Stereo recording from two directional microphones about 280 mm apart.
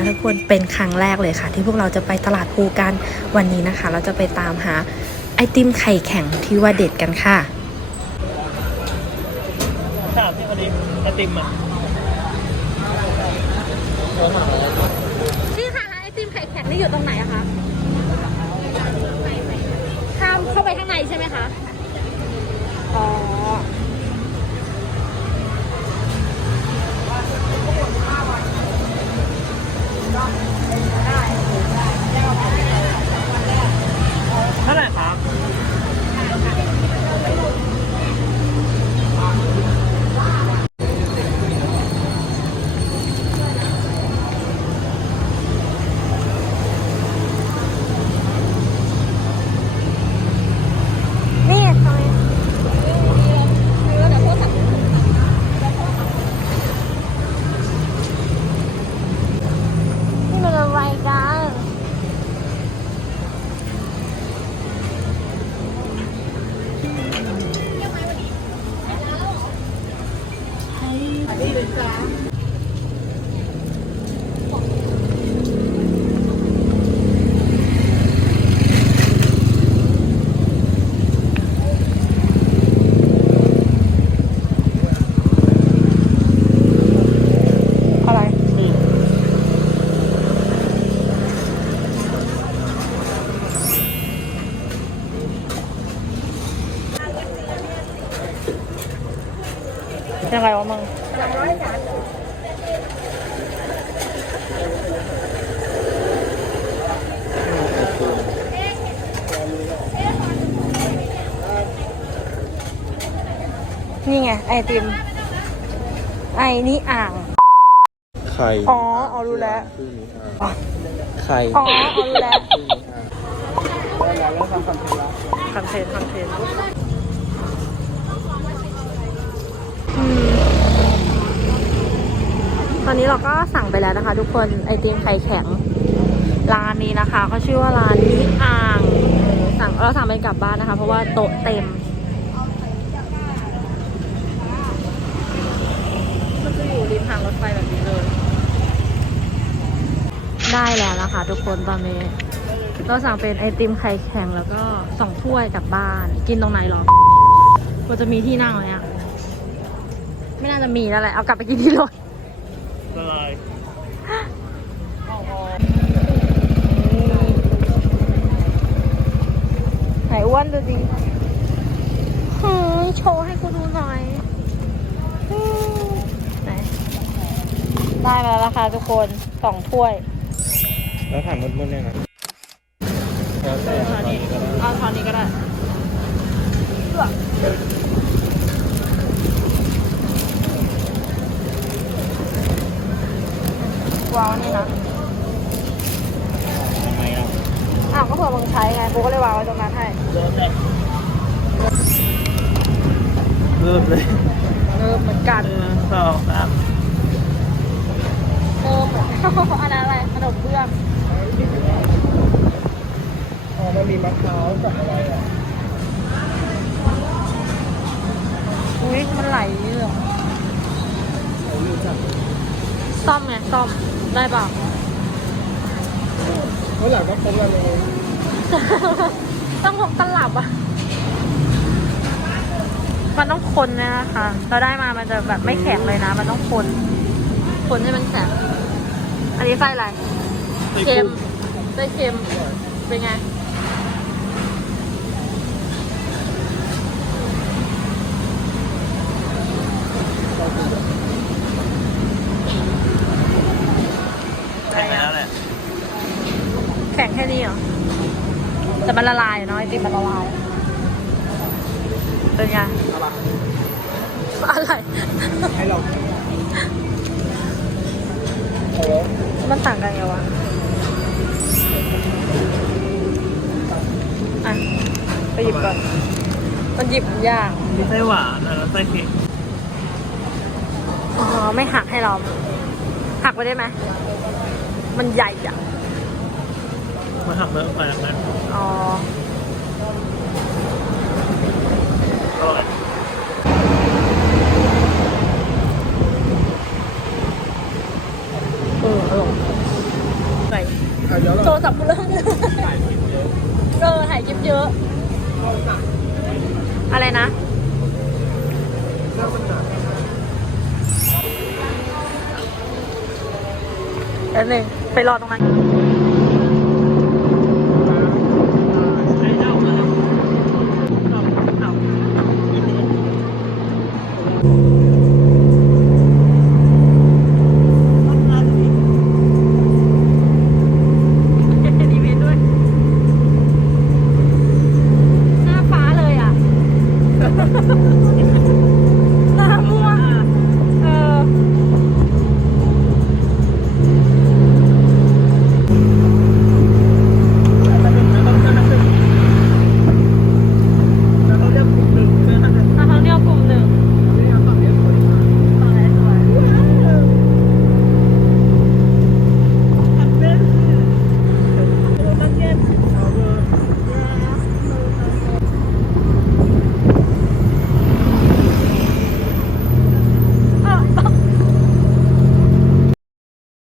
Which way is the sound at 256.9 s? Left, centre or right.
Centre.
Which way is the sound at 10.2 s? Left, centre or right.
Right.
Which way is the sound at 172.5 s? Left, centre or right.
Centre.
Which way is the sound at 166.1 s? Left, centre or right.
Centre.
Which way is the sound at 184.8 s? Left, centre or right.
Centre.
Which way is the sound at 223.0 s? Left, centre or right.
Centre.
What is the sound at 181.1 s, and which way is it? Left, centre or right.
Speech, centre.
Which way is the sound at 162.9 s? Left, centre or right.
Right.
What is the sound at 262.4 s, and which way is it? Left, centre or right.
Speech, centre.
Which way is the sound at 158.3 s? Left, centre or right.
Centre.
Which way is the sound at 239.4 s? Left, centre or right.
Centre.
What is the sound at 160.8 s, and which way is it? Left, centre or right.
Speech, centre.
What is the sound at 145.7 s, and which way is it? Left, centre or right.
Vehicle, left.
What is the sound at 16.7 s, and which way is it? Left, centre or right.
Speech, centre.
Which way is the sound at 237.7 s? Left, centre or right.
Centre.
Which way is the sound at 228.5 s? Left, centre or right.
Centre.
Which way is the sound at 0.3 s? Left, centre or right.
Centre.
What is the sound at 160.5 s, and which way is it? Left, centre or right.
Speech, right.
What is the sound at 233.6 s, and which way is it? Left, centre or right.
Speech, centre.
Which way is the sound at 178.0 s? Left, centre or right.
Centre.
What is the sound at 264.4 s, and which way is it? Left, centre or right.
Speech, centre.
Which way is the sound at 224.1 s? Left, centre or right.
Centre.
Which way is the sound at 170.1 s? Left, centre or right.
Centre.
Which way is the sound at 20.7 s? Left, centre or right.
Centre.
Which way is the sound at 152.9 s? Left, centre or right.
Centre.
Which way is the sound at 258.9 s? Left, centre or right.
Centre.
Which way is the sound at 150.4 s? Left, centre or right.
Centre.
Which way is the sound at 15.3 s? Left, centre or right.
Centre.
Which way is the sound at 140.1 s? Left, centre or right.
Centre.